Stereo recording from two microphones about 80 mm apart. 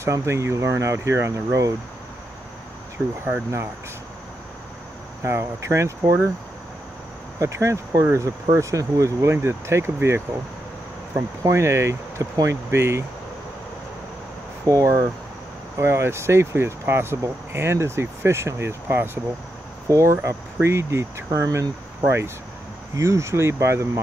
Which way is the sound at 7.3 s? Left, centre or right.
Right.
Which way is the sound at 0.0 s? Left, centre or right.
Right.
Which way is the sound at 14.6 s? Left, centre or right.
Right.